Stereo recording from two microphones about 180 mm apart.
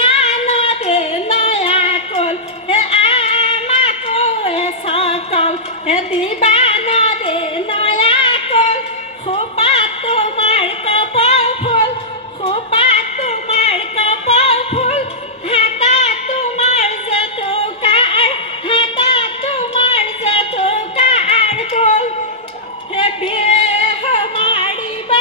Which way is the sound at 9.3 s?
30° left (ahead or behind).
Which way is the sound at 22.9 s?
30° left (ahead or behind).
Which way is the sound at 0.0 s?
35° left (ahead or behind).